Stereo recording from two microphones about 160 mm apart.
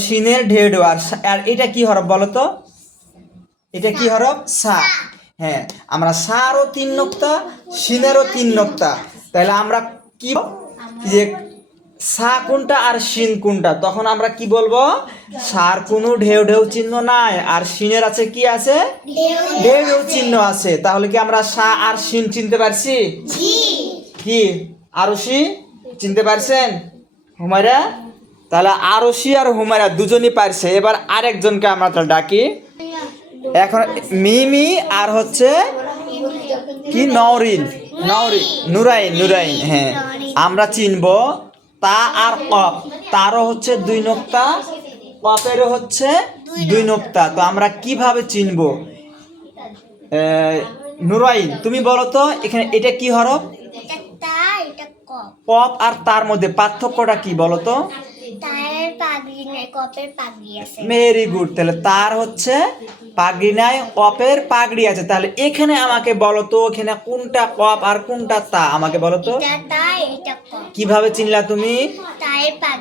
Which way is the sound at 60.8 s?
Centre (ahead or behind).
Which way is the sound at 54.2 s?
55° right (ahead or behind).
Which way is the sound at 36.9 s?
15° right (ahead or behind).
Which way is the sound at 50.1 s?
5° right (ahead or behind).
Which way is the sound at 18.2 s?
15° left (ahead or behind).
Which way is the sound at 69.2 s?
60° right (ahead or behind).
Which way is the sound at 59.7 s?
55° right (ahead or behind).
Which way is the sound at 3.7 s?
20° left (ahead or behind).